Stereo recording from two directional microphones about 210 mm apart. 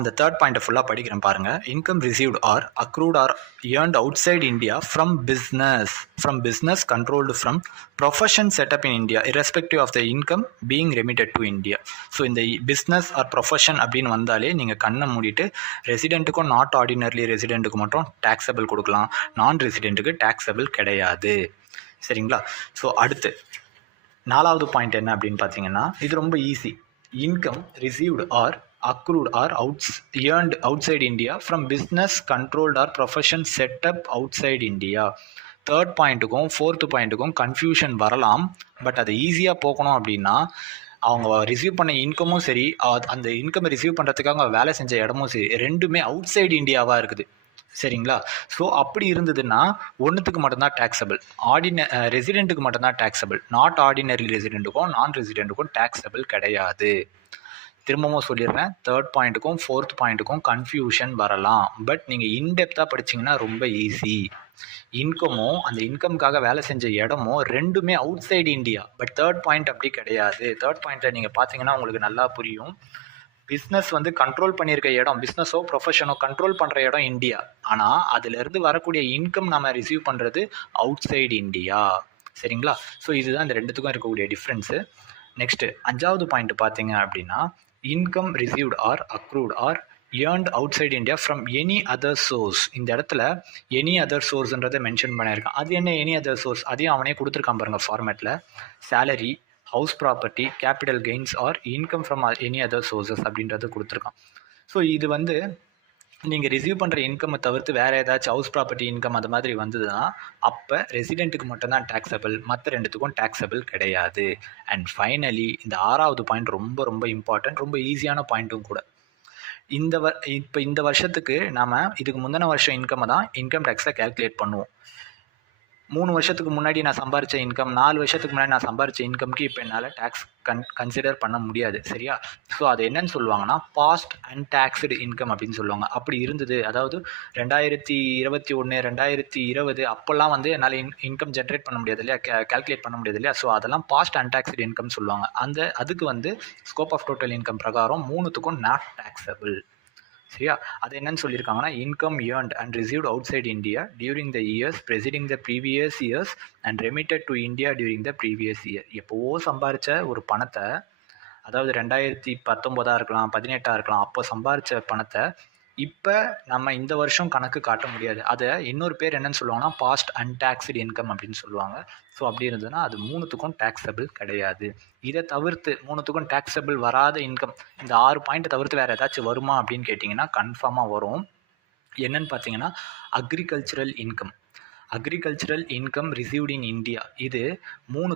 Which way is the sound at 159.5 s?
35° right (ahead or behind).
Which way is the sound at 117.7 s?
35° right (ahead or behind).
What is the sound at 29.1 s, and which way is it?
A man's voice, 35° right (ahead or behind).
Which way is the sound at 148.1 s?
25° right (ahead or behind).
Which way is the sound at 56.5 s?
40° right (ahead or behind).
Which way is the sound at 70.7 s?
45° right (ahead or behind).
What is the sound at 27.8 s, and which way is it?
Speech, 30° right (ahead or behind).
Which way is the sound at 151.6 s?
45° right (ahead or behind).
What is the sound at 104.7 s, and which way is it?
Speech, 35° right (ahead or behind).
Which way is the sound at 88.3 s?
40° right (ahead or behind).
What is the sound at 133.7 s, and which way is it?
Speech, 35° right (ahead or behind).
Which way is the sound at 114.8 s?
40° right (ahead or behind).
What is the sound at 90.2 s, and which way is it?
Speech, 40° right (ahead or behind).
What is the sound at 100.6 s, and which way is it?
Speech, 45° right (ahead or behind).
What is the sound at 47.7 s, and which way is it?
Speech, 35° right (ahead or behind).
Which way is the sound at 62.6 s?
35° right (ahead or behind).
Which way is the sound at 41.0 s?
35° right (ahead or behind).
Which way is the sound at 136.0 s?
35° right (ahead or behind).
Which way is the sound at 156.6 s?
45° right (ahead or behind).